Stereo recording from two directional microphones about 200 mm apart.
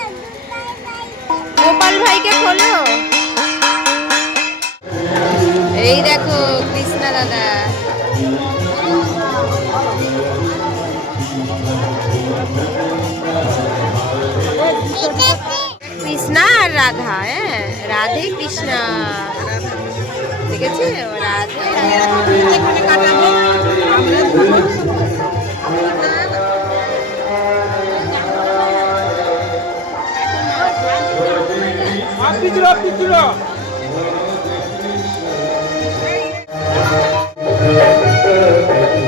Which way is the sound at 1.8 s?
5° right (ahead or behind).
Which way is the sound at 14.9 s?
25° right (ahead or behind).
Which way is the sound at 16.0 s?
Centre (ahead or behind).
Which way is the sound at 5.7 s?
Centre (ahead or behind).